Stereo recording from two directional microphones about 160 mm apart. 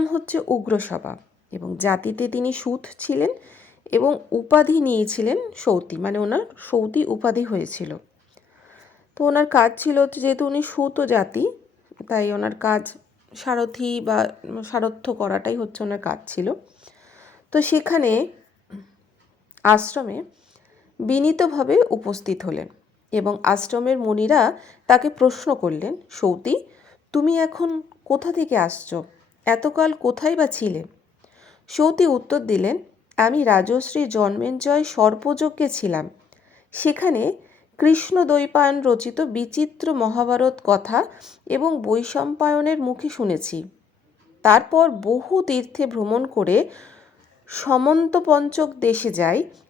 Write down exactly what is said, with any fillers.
হচ্ছে উগ্র স্বভাব এবং জাতিতে তিনি সুত ছিলেন এবং উপাধি নিয়েছিলেন সৌতি, মানে ওনার সৌতি উপাধি হয়েছিল। তো ওনার কাজ ছিল হচ্ছে, যেহেতু উনি সুত জাতি, তাই ওনার কাজ সারথি বা সারথ্য করাটাই হচ্ছে ওনার কাজ ছিল। তো সেখানে আশ্রমে বিনীতভাবে উপস্থিত হলেন এবং আশ্রমের মুনিরা তাকে প্রশ্ন করলেন, সৌতি তুমি এখন কোথা থেকে আসছো, এতকাল কোথায় বা ছিলে? সৌতি উত্তর দিলেন, আমি রাজশ্রী জন্মেঞ্জয় সর্পযজ্ঞে ছিলাম। সেখানে কৃষ্ণ দ্বৈপায়ন রচিত বিচিত্র মহাভারত কথা এবং বৈশম্পায়নের মুখে শুনেছি। তারপর বহু তীর্থে ভ্রমণ করে সমন্ত পঞ্চক দেশে যাই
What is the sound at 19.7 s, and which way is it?
A woman's voice, 10° left (ahead or behind).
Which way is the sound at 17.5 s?
10° left (ahead or behind).